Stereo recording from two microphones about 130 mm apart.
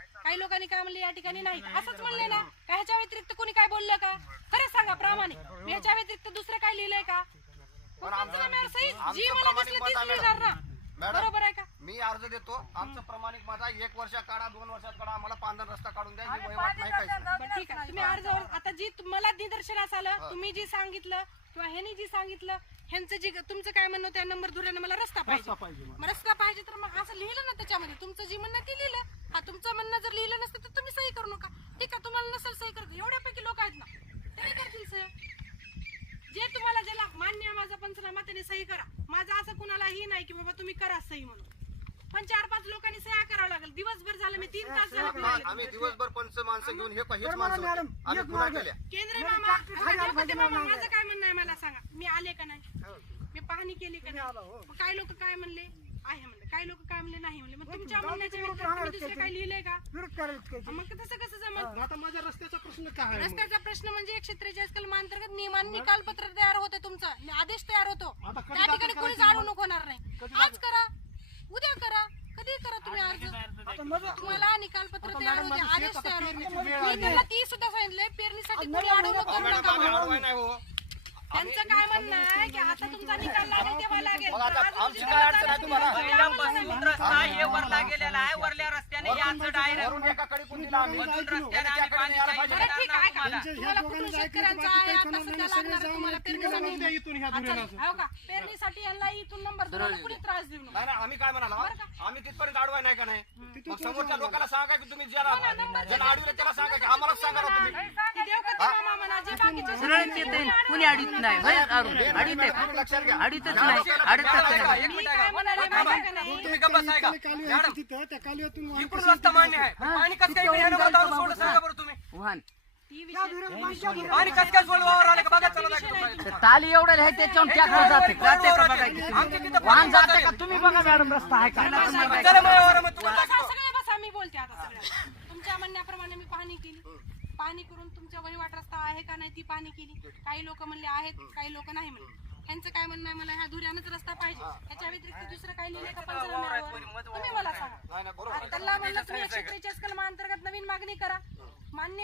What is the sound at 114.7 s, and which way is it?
A man's voice, 25° left (ahead or behind).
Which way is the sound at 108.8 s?
60° left (ahead or behind).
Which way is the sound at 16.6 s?
15° left (ahead or behind).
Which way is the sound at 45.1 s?
35° right (ahead or behind).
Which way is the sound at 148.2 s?
25° left (ahead or behind).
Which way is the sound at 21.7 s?
50° left (ahead or behind).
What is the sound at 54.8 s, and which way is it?
Speech, 55° left (ahead or behind).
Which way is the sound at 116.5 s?
25° left (ahead or behind).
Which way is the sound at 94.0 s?
55° left (ahead or behind).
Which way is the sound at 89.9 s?
35° right (ahead or behind).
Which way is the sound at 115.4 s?
50° left (ahead or behind).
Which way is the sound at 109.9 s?
5° right (ahead or behind).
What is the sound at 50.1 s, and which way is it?
A woman's voice, 60° left (ahead or behind).